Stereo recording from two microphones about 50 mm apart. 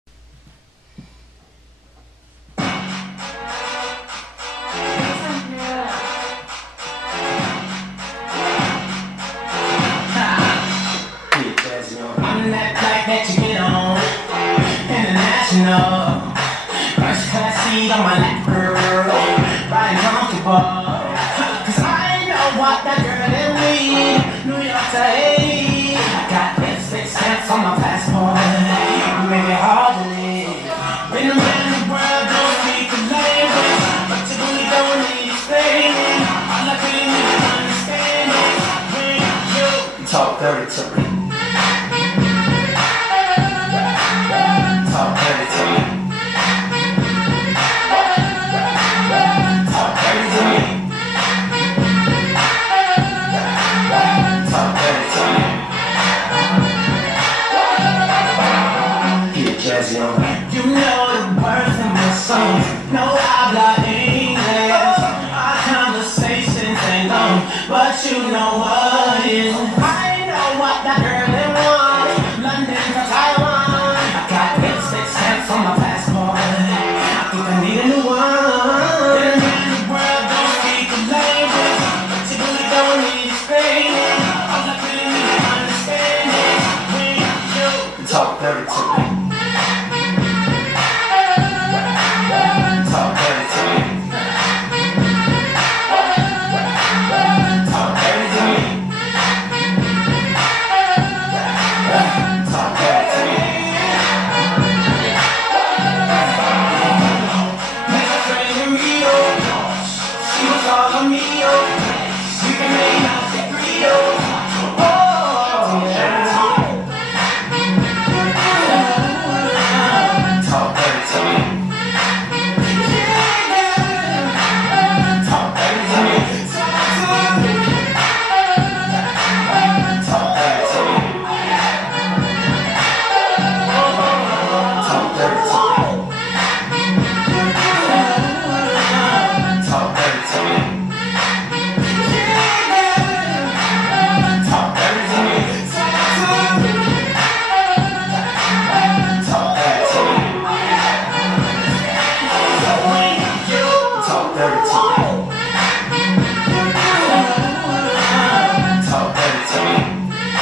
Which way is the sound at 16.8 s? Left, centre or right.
Right.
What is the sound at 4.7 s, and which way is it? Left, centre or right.
Music, centre.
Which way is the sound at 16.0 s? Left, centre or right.
Right.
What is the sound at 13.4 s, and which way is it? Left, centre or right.
Music, right.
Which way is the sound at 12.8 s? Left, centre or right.
Centre.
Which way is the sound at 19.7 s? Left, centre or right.
Right.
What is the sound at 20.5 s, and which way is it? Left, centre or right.
Music, centre.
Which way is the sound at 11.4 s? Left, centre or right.
Centre.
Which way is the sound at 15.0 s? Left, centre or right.
Right.